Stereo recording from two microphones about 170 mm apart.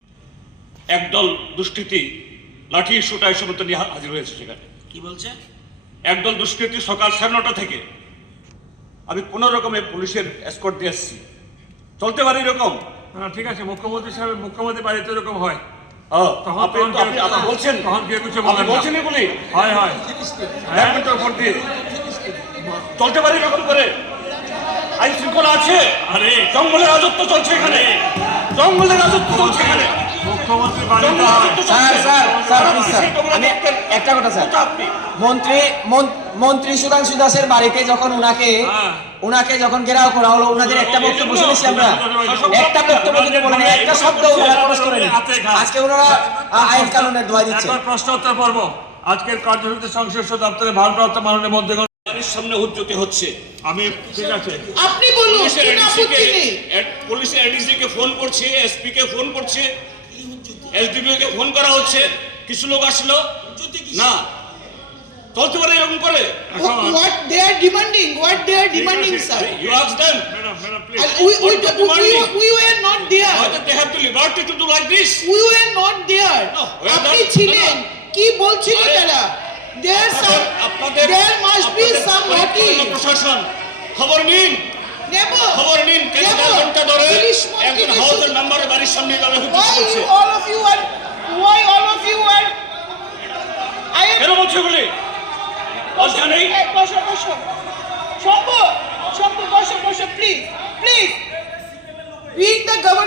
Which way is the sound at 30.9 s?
15° right (ahead or behind).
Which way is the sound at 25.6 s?
40° right (ahead or behind).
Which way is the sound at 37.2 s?
45° right (ahead or behind).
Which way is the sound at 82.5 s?
10° right (ahead or behind).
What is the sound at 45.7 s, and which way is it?
A man's voice, 15° right (ahead or behind).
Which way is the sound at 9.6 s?
15° right (ahead or behind).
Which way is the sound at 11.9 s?
15° right (ahead or behind).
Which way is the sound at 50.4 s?
50° right (ahead or behind).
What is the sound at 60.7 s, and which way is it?
A man's voice, 10° right (ahead or behind).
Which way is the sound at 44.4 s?
40° right (ahead or behind).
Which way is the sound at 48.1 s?
15° right (ahead or behind).